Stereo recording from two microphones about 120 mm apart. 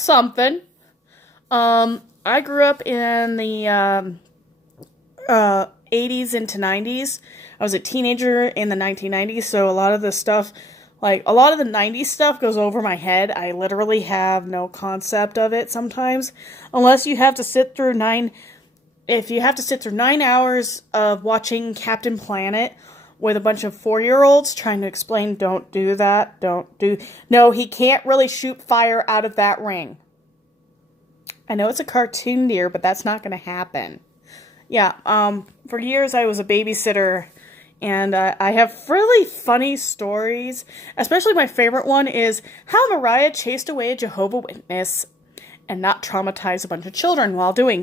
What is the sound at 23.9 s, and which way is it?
A woman's voice, 25° left (ahead or behind).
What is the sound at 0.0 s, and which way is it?
Speech, 25° left (ahead or behind).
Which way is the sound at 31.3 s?
30° left (ahead or behind).